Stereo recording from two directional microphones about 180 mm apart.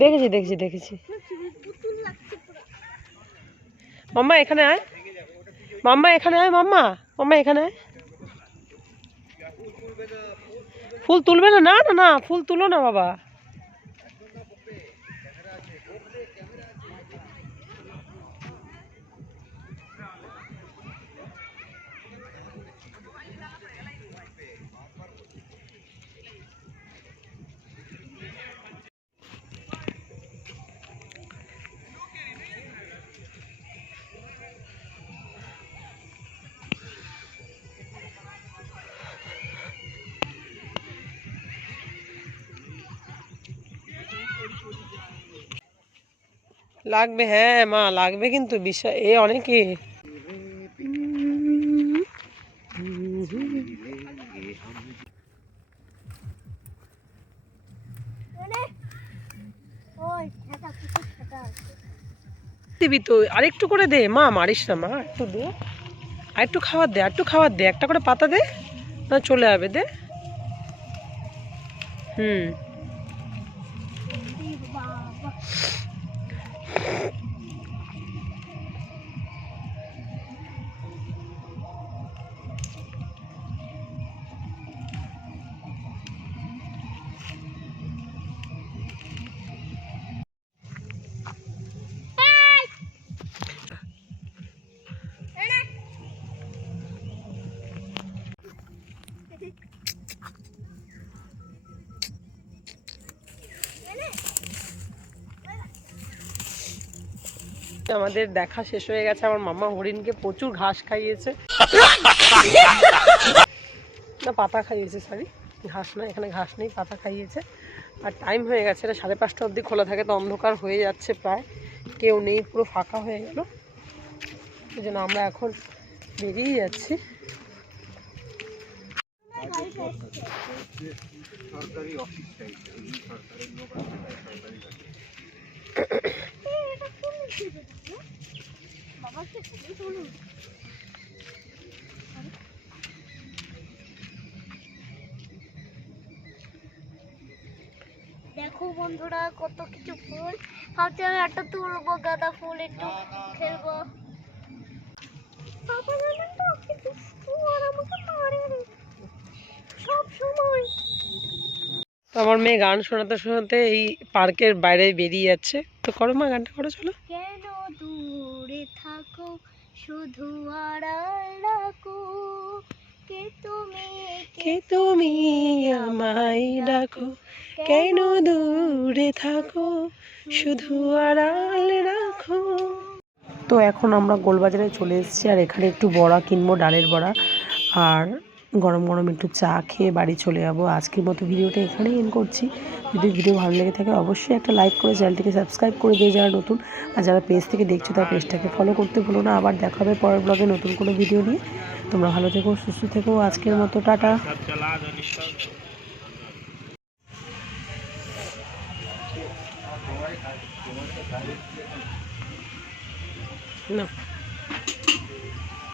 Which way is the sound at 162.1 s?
Centre (ahead or behind).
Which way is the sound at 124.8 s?
15° right (ahead or behind).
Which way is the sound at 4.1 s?
10° right (ahead or behind).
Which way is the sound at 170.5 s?
5° right (ahead or behind).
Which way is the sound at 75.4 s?
15° right (ahead or behind).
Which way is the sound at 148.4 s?
35° left (ahead or behind).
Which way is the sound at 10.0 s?
65° left (ahead or behind).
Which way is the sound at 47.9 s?
10° right (ahead or behind).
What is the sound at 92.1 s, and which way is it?
Goat, 30° right (ahead or behind).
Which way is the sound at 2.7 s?
50° left (ahead or behind).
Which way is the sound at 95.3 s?
50° right (ahead or behind).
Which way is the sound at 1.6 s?
65° left (ahead or behind).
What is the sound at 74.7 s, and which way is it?
Speech, 10° right (ahead or behind).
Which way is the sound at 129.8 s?
40° left (ahead or behind).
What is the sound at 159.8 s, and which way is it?
Dog, 20° left (ahead or behind).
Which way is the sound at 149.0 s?
Centre (ahead or behind).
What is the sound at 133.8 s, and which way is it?
Speech, 30° left (ahead or behind).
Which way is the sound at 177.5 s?
5° right (ahead or behind).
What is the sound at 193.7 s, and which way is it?
Speech, 10° right (ahead or behind).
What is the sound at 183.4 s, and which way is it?
Speech, 20° right (ahead or behind).